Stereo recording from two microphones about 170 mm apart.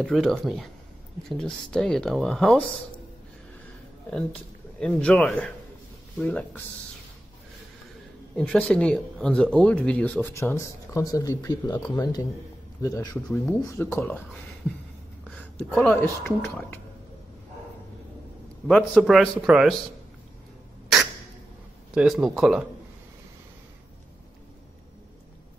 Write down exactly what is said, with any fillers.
get rid of me. You can just stay at our house and enjoy, relax. Interestingly, on the old videos of Chance, constantly people are commenting that I should remove the collar. The collar is too tight. But surprise, surprise, there is no collar.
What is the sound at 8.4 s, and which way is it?
Speech, 5° left (ahead or behind).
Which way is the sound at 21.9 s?
5° right (ahead or behind).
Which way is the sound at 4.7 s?
5° left (ahead or behind).